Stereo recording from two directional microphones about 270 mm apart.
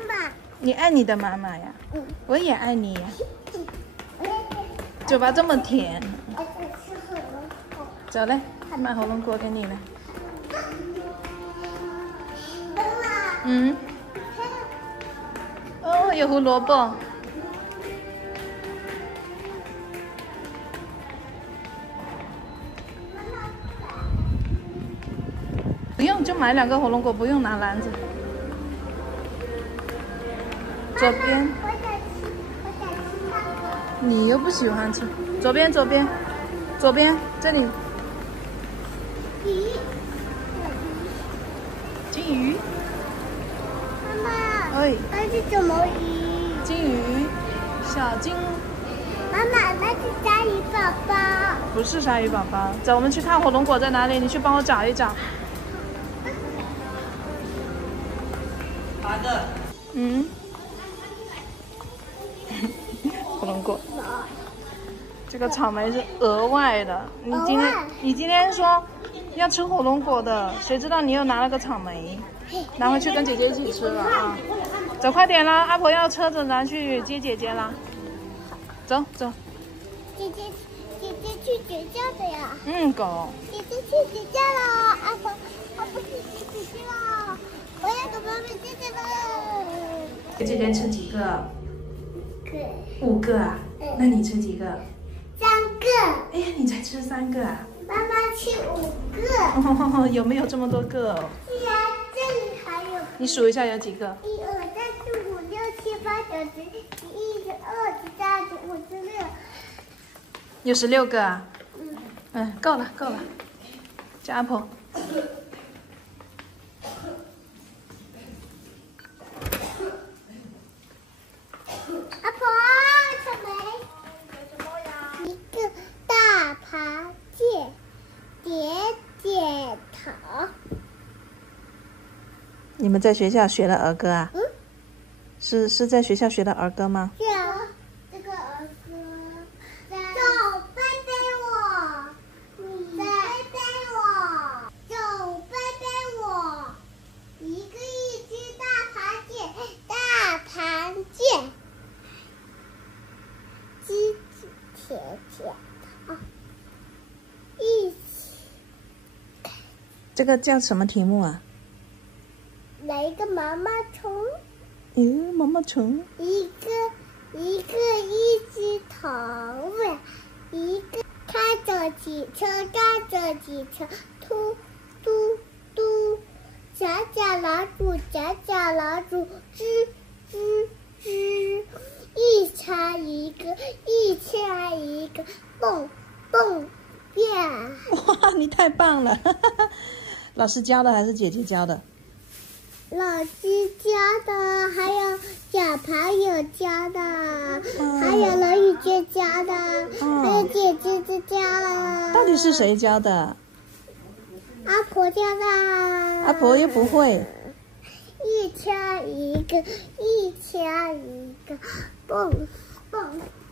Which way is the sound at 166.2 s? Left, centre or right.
Centre.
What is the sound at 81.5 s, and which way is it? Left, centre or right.
A child's voice, centre.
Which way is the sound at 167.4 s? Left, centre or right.
Centre.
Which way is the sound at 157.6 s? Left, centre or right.
Centre.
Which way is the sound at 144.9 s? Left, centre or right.
Centre.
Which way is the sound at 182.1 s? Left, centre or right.
Centre.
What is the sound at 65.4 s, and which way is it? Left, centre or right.
A woman's voice, centre.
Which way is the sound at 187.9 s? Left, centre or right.
Left.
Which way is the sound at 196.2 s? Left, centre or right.
Centre.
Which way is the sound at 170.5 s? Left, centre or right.
Centre.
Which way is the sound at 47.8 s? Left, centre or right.
Centre.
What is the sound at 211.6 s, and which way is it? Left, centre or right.
Speech, centre.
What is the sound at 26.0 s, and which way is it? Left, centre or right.
A woman's voice, centre.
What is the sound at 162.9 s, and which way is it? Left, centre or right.
Child singing, centre.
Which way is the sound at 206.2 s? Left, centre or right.
Centre.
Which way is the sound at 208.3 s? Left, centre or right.
Centre.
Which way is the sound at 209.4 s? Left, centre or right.
Centre.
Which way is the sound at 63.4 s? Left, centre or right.
Centre.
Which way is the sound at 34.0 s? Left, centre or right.
Centre.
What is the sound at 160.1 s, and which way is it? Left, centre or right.
A woman's voice, centre.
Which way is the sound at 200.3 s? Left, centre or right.
Centre.